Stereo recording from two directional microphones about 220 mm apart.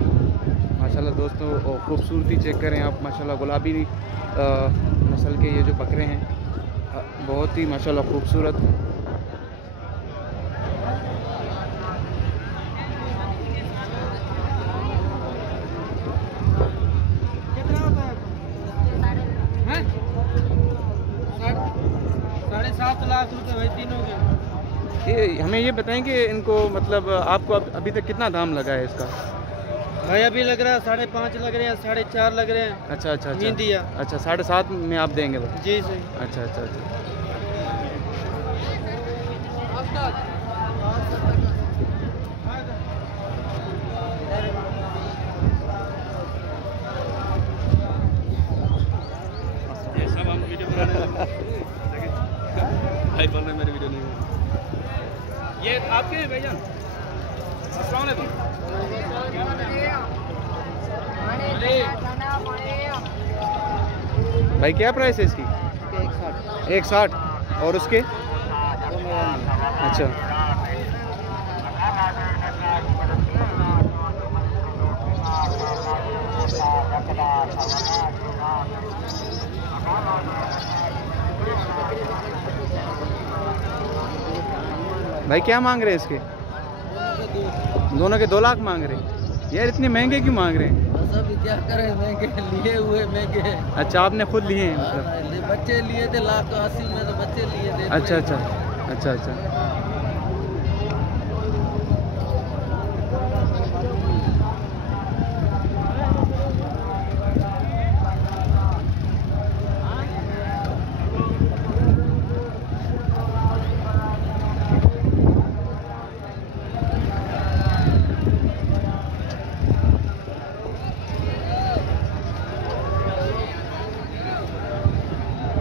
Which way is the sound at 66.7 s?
10° left (ahead or behind).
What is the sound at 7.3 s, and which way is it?
Speech, 10° left (ahead or behind).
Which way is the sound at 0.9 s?
10° left (ahead or behind).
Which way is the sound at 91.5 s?
30° left (ahead or behind).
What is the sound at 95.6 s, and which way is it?
Speech, 35° left (ahead or behind).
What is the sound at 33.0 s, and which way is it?
Speech, 5° left (ahead or behind).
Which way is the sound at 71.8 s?
55° left (ahead or behind).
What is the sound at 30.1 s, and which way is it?
Speech, 35° left (ahead or behind).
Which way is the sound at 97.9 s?
10° left (ahead or behind).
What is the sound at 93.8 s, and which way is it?
Speech, 10° left (ahead or behind).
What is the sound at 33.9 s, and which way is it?
Speech, 5° left (ahead or behind).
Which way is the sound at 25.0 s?
10° left (ahead or behind).